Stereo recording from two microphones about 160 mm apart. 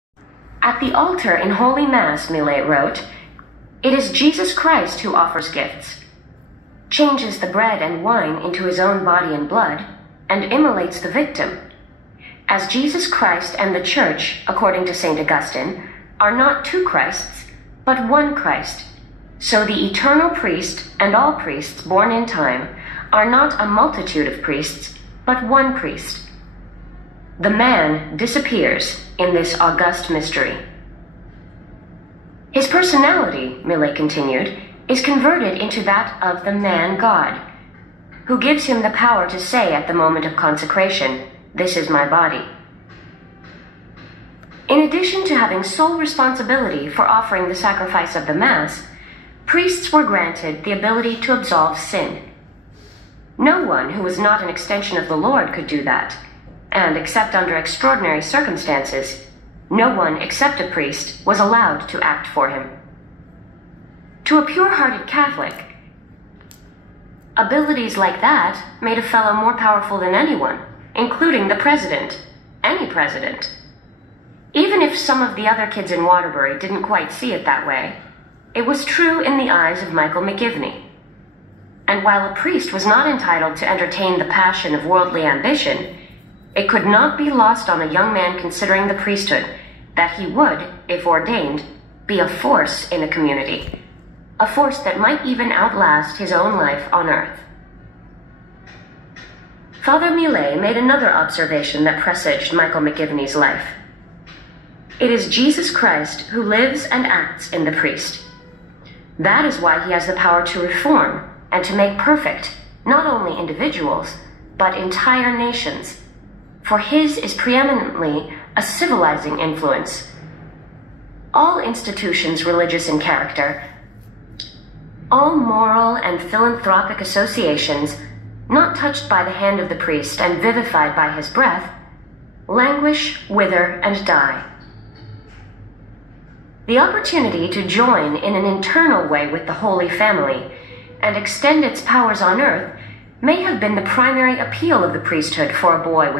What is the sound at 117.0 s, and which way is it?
A woman's voice, 55° right (ahead or behind).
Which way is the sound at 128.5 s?
60° right (ahead or behind).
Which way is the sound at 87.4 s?
50° right (ahead or behind).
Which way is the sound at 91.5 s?
55° right (ahead or behind).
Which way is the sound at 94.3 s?
60° right (ahead or behind).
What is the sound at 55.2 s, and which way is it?
A woman's voice, 50° right (ahead or behind).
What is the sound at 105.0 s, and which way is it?
A woman's voice, 55° right (ahead or behind).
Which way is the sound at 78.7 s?
55° right (ahead or behind).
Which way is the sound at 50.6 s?
50° right (ahead or behind).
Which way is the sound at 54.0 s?
55° right (ahead or behind).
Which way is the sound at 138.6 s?
55° right (ahead or behind).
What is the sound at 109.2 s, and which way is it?
A woman's voice, 55° right (ahead or behind).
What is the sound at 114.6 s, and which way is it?
A woman's voice, 60° right (ahead or behind).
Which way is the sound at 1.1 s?
50° right (ahead or behind).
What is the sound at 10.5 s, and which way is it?
A woman's voice, 50° right (ahead or behind).